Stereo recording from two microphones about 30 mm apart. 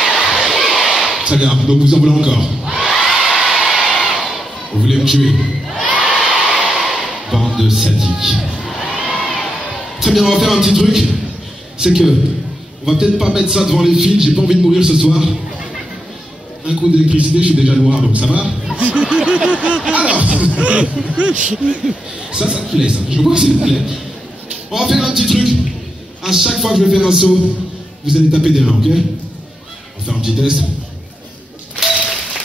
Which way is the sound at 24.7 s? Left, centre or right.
Centre.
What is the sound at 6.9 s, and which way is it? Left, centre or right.
Music, centre.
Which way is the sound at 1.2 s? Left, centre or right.
Right.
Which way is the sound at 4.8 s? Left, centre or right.
Centre.